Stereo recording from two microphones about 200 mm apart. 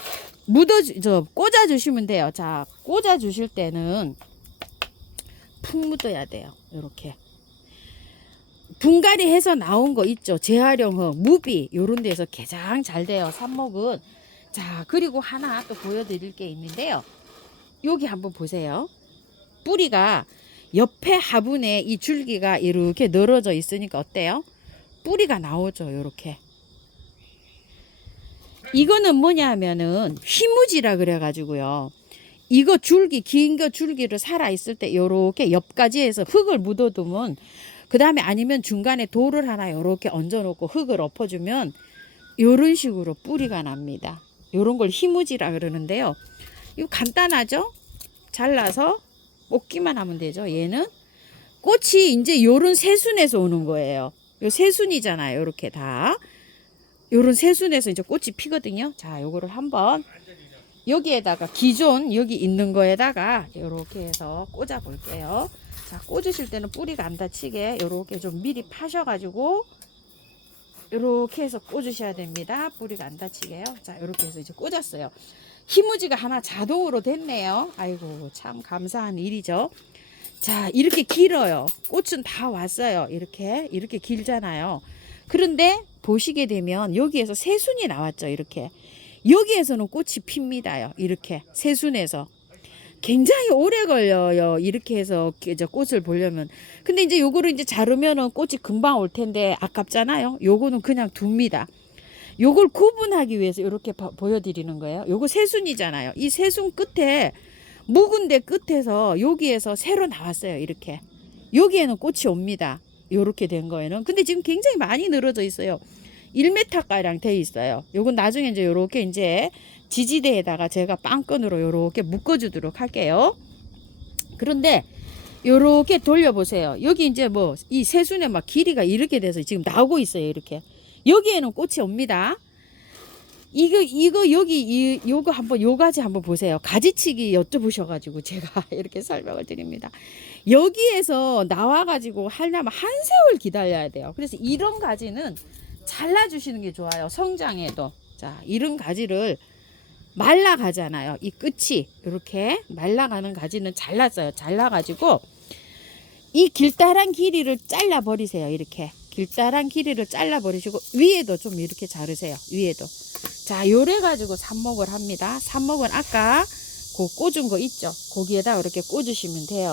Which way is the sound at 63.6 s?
50° left (ahead or behind).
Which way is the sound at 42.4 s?
45° left (ahead or behind).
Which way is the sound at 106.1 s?
45° left (ahead or behind).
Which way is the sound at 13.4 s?
40° left (ahead or behind).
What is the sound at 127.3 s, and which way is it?
Speech, 55° left (ahead or behind).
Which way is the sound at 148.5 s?
45° left (ahead or behind).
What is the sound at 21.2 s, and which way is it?
Speech, 45° left (ahead or behind).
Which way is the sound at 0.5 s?
50° left (ahead or behind).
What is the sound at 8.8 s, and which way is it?
Speech, 45° left (ahead or behind).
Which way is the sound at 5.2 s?
50° left (ahead or behind).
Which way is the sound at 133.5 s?
55° left (ahead or behind).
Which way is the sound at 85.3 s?
45° left (ahead or behind).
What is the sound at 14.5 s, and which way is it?
A woman's voice, 55° left (ahead or behind).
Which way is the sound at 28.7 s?
55° left (ahead or behind).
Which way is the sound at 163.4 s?
55° left (ahead or behind).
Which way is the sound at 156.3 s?
40° left (ahead or behind).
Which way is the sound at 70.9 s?
40° left (ahead or behind).